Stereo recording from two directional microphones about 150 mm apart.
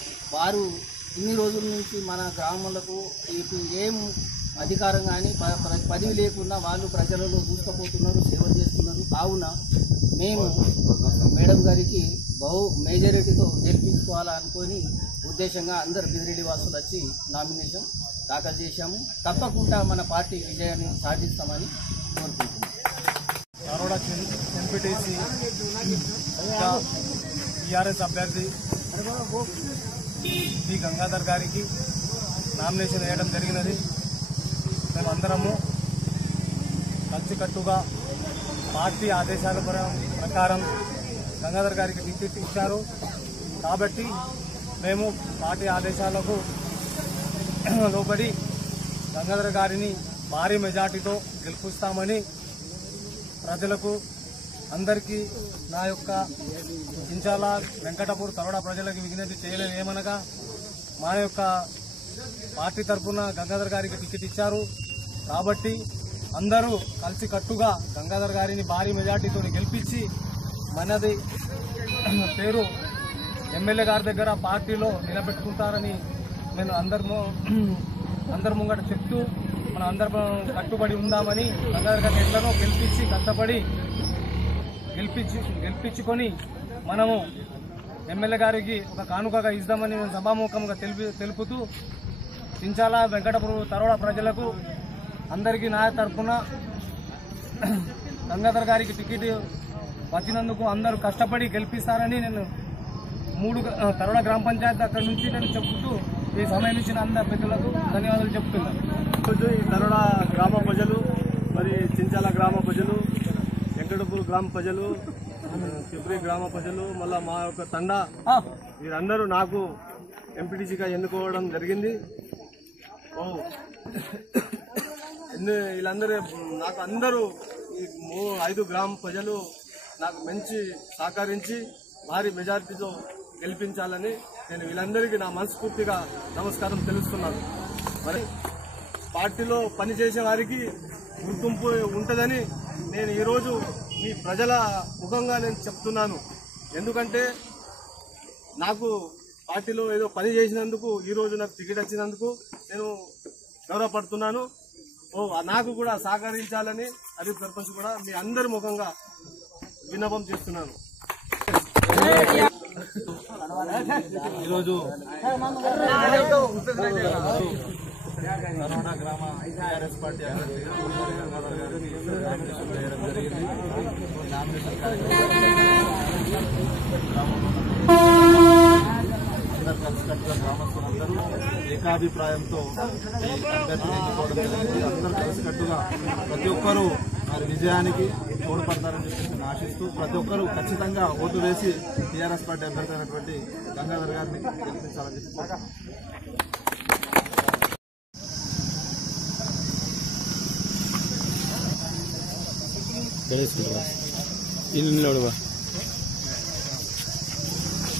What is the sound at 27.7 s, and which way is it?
Speech, centre (ahead or behind).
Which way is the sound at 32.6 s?
Centre (ahead or behind).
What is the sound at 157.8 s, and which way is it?
A man's voice, 15° left (ahead or behind).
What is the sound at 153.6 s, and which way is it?
Speech, 20° left (ahead or behind).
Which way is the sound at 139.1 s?
20° left (ahead or behind).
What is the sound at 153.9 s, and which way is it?
A man's voice, 10° left (ahead or behind).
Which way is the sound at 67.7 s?
20° left (ahead or behind).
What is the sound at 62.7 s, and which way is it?
Speech, centre (ahead or behind).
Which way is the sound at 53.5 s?
Centre (ahead or behind).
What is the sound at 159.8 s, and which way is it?
Speech, 10° left (ahead or behind).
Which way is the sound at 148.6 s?
20° left (ahead or behind).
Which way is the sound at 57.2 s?
5° left (ahead or behind).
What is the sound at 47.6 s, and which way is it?
Speech, 5° left (ahead or behind).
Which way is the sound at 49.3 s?
5° left (ahead or behind).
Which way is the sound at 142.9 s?
5° left (ahead or behind).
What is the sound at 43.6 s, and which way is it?
Speech, 10° left (ahead or behind).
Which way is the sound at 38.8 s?
5° left (ahead or behind).